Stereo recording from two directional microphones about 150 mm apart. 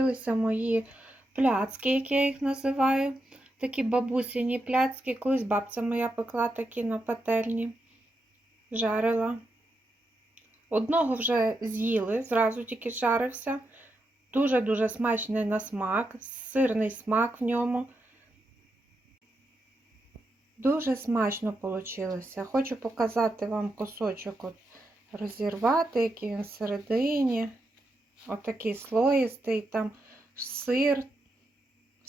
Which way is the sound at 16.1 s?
10° right (ahead or behind).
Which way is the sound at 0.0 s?
10° right (ahead or behind).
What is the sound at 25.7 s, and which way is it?
Speech, 70° right (ahead or behind).